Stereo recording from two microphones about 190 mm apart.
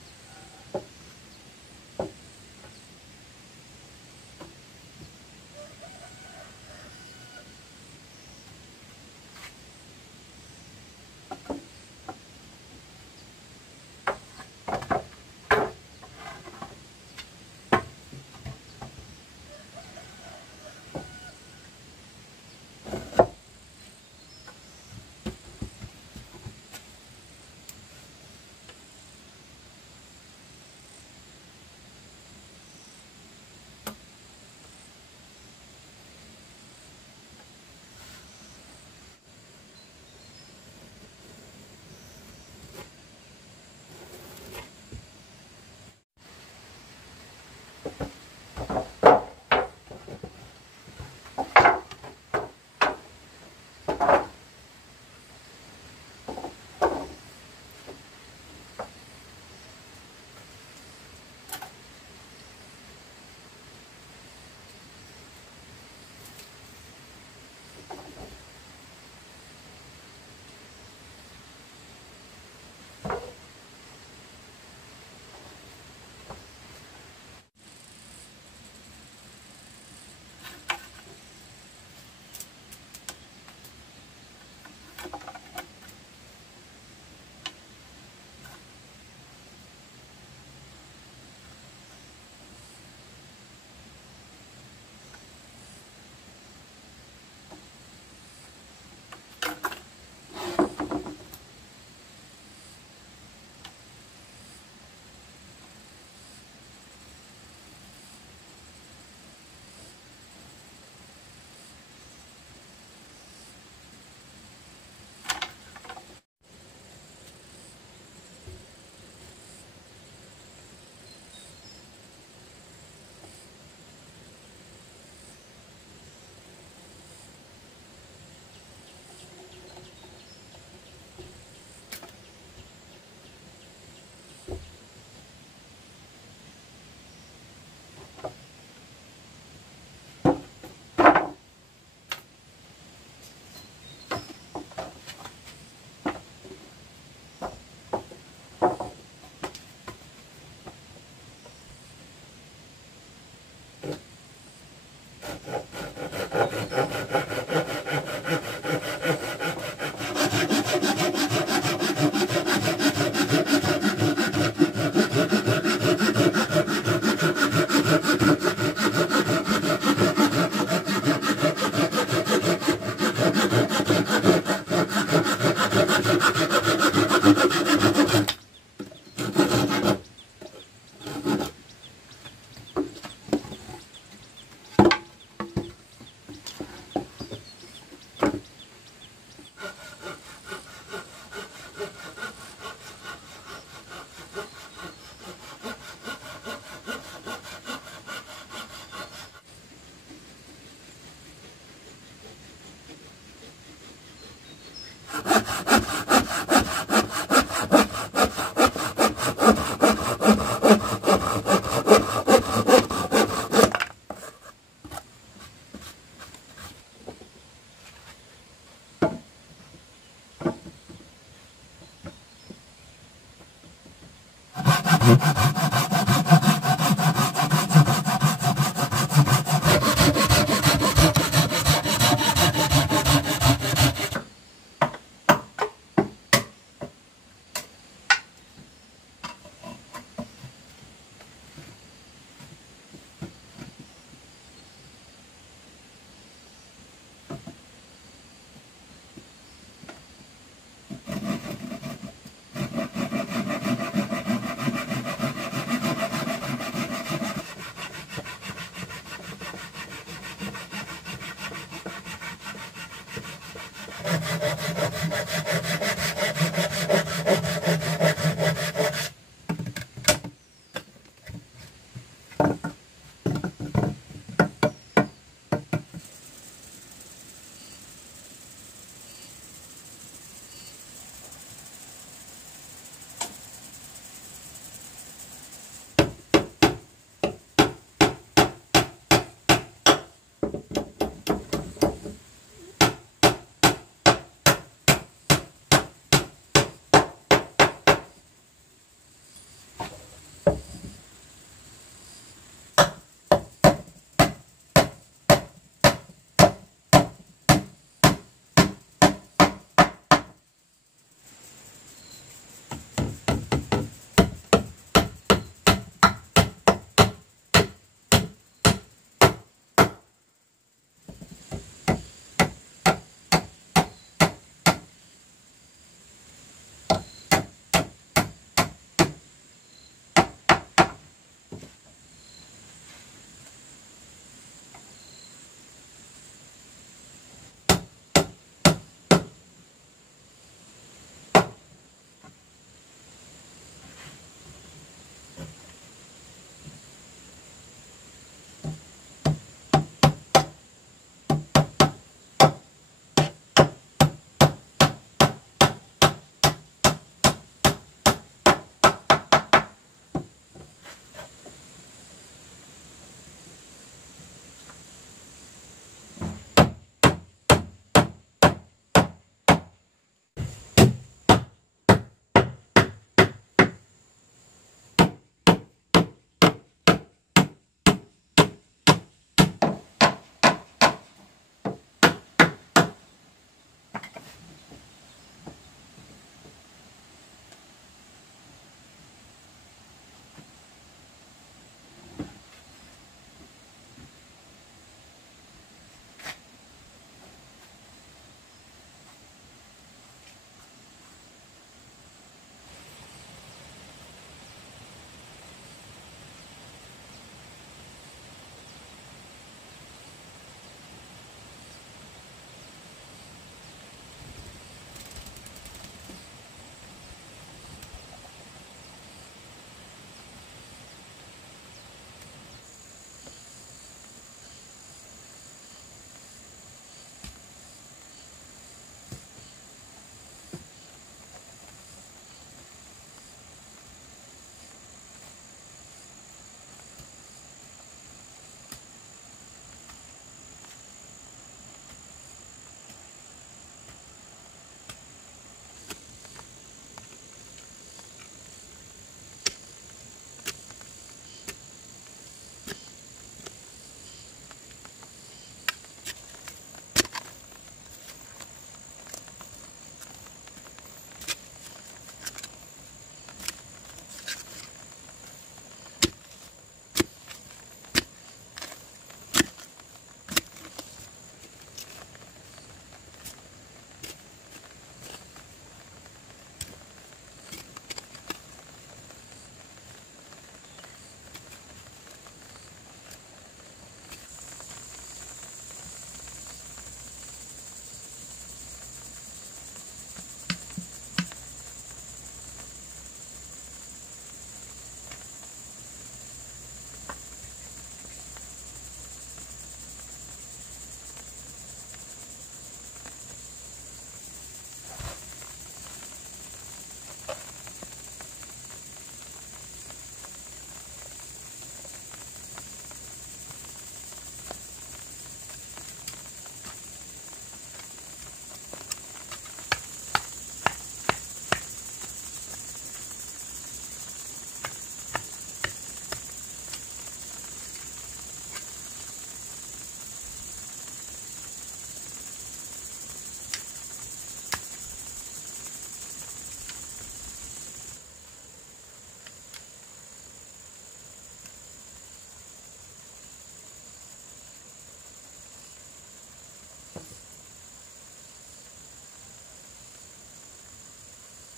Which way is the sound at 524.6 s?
5° left (ahead or behind).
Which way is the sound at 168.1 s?
Centre (ahead or behind).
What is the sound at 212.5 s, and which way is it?
Sawing, 15° left (ahead or behind).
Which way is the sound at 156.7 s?
5° left (ahead or behind).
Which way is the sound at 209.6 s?
10° left (ahead or behind).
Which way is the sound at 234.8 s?
5° left (ahead or behind).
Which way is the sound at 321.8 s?
Centre (ahead or behind).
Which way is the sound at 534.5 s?
Centre (ahead or behind).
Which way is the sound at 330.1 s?
Centre (ahead or behind).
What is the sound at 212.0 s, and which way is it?
Wood, 10° left (ahead or behind).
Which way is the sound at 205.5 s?
10° left (ahead or behind).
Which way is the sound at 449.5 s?
Centre (ahead or behind).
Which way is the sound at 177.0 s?
Centre (ahead or behind).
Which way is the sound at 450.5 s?
Centre (ahead or behind).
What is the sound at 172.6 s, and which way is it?
Sawing, 10° right (ahead or behind).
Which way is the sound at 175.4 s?
5° right (ahead or behind).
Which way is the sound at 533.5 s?
Centre (ahead or behind).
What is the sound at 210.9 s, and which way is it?
Sawing, 10° left (ahead or behind).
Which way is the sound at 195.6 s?
Centre (ahead or behind).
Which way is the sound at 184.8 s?
5° right (ahead or behind).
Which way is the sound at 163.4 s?
Centre (ahead or behind).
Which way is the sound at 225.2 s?
15° left (ahead or behind).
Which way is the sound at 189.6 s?
Centre (ahead or behind).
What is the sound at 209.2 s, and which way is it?
Sawing, 20° left (ahead or behind).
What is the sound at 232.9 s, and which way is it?
Rub, 15° left (ahead or behind).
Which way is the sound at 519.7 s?
Centre (ahead or behind).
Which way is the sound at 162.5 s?
5° left (ahead or behind).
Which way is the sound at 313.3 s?
5° left (ahead or behind).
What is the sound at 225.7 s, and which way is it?
Sawing, 20° left (ahead or behind).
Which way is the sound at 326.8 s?
Centre (ahead or behind).